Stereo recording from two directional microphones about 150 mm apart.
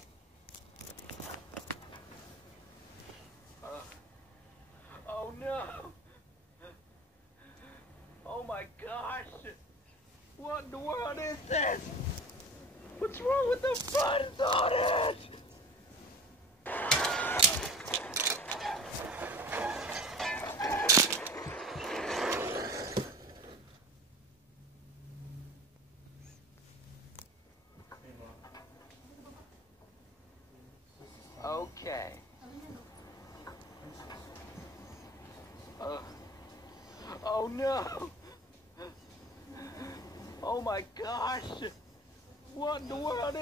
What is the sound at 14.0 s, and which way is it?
Speech, 30° left (ahead or behind).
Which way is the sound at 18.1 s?
20° right (ahead or behind).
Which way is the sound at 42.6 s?
25° left (ahead or behind).